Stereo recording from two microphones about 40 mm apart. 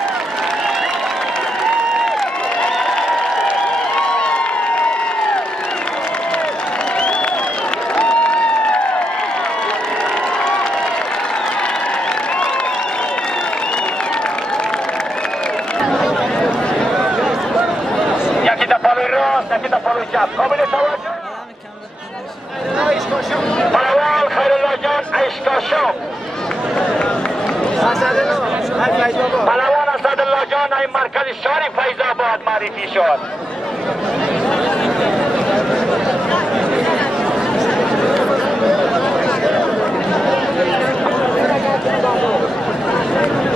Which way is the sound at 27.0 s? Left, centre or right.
Left.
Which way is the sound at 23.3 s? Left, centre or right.
Centre.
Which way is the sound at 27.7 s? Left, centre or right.
Centre.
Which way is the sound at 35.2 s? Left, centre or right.
Centre.